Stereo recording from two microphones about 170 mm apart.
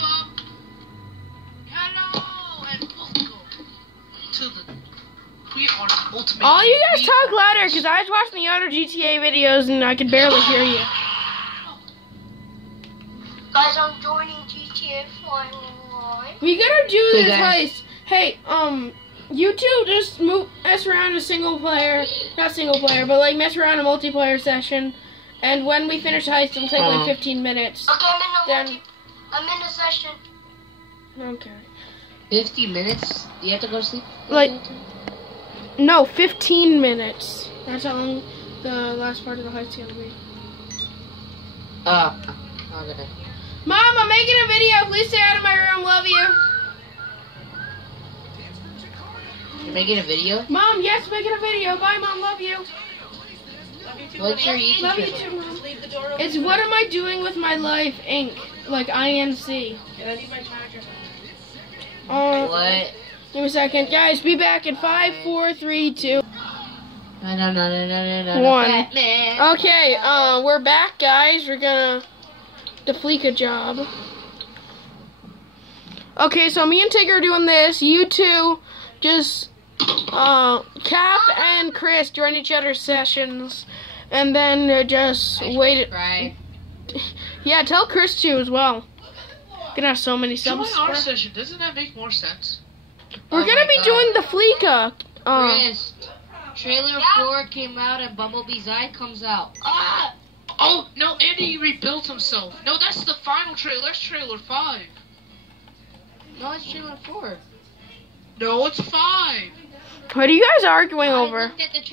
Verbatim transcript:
Hello and welcome to the. We are the ultimate. All you guys talk louder, because I was watching the other G T A videos and I could barely hear you. Guys, I'm joining G T A five online. We gotta do this hey heist. Hey, um, you two just move, mess around a single player, not single player, but like mess around a multiplayer session. And when we finish the heist, it'll take like fifteen minutes. Okay, I'm in the then, multi I'm in the session. Okay. fifty minutes? You have to go to sleep? Like, no, fifteen minutes. That's how long the last part of the heist is gonna be. Uh, okay. Mom, I'm making a video. Please stay out of my room. Love you. You're making a video? Mom, yes, making a video. Bye, Mom. Love you. What's your YouTube? Love you too, Mom. It's What Am I Doing With My Life, Incorporated. Like I N C. And I need my charger. Uh, what? Give me a second. Guys, be back in five, four, three, two, no, no, no, no, no, no, one. Batman. Okay, uh, we're back, guys. We're gonna defleek a job. Okay, so me and Tigger are doing this. You two just, uh, Cap and Chris join each other's sessions. And then uh, just wait it. Right. Yeah, tell Chris to as well. We're gonna have so many subs. Join our session. Doesn't that make more sense? We're oh gonna be God. doing the Fleeka. Uh, Chris, trailer four came out and Bumblebee's eye comes out. Ah! Oh no, Andy rebuilt himself. No, that's the final trailer. That's trailer five. No, it's trailer four. No, it's five. What are you guys arguing I over?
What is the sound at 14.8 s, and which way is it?
Music, 25° right (ahead or behind).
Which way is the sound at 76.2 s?
20° left (ahead or behind).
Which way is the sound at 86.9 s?
25° left (ahead or behind).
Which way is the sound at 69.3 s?
25° left (ahead or behind).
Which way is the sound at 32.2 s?
25° right (ahead or behind).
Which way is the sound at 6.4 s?
25° left (ahead or behind).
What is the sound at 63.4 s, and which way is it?
A woman's voice, 35° left (ahead or behind).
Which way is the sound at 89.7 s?
15° left (ahead or behind).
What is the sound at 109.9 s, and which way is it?
A woman's voice, 10° left (ahead or behind).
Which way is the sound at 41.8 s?
25° right (ahead or behind).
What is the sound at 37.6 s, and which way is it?
Speech, 50° left (ahead or behind).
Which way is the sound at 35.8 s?
15° left (ahead or behind).